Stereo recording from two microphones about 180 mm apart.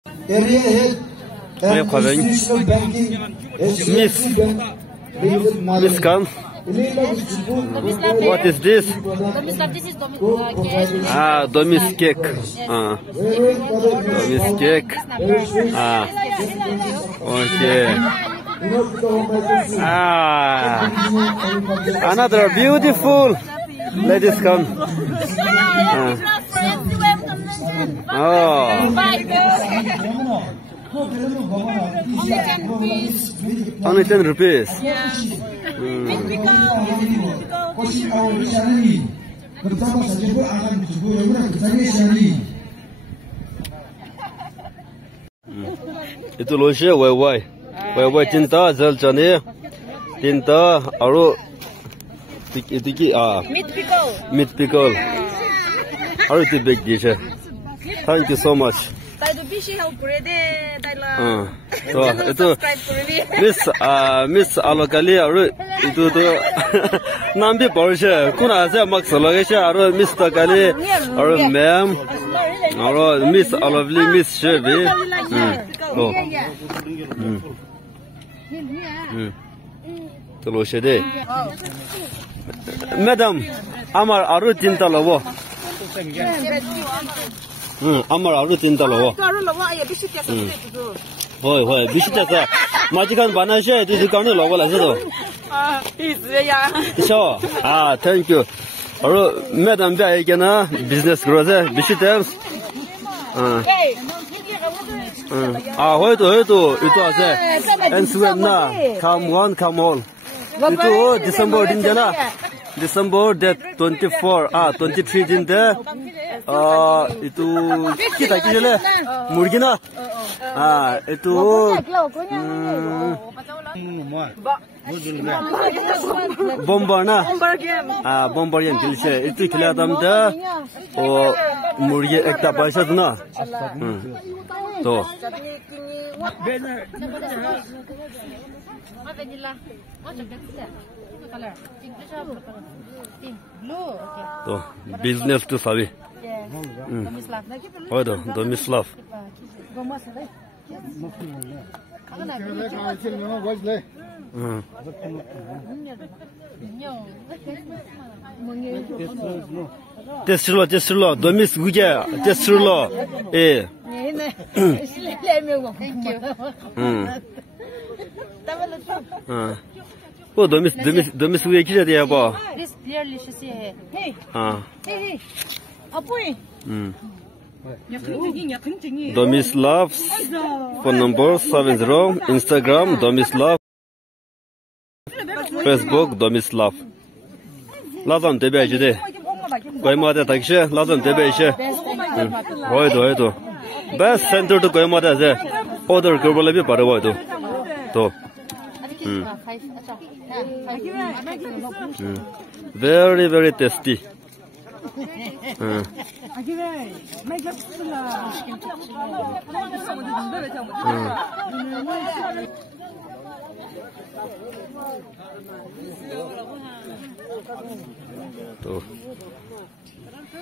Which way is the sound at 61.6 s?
75° right (ahead or behind).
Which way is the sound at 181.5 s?
Centre (ahead or behind).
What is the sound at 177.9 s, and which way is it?
Speech, 35° left (ahead or behind).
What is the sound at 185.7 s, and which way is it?
A man's voice, centre (ahead or behind).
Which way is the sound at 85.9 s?
70° right (ahead or behind).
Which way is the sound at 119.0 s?
20° left (ahead or behind).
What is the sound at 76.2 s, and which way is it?
Speech, 65° right (ahead or behind).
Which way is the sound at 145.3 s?
5° left (ahead or behind).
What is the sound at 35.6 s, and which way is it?
Speech, 75° right (ahead or behind).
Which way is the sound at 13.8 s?
40° right (ahead or behind).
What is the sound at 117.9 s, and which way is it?
Speech, 65° right (ahead or behind).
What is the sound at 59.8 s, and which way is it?
Speech, 60° right (ahead or behind).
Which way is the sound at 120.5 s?
15° left (ahead or behind).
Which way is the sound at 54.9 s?
70° right (ahead or behind).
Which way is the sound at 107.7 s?
45° right (ahead or behind).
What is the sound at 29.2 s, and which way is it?
Speech, 60° right (ahead or behind).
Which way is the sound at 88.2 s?
40° right (ahead or behind).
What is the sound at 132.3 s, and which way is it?
Speech, 15° left (ahead or behind).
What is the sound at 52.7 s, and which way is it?
Speech, 35° right (ahead or behind).